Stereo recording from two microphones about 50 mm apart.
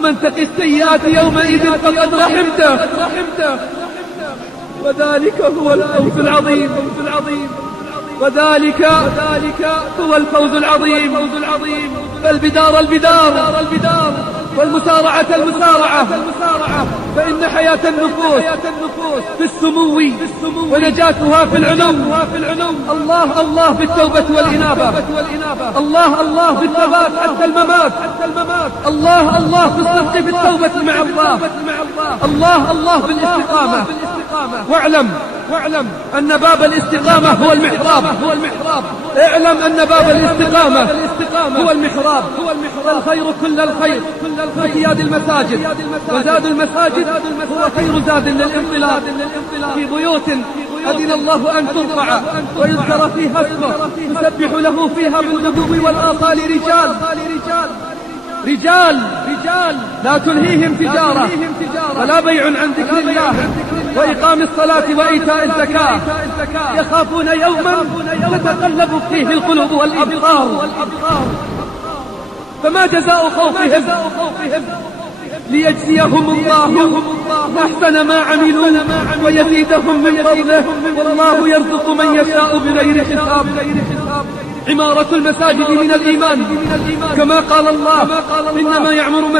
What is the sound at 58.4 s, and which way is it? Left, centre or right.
A man's voice, left.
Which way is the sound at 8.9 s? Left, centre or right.
Left.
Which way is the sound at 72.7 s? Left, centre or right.
Left.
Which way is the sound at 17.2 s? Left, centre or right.
Left.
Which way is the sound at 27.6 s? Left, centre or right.
Left.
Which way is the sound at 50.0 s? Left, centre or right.
Left.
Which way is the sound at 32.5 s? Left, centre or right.
Left.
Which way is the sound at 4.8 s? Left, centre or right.
Left.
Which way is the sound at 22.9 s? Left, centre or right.
Left.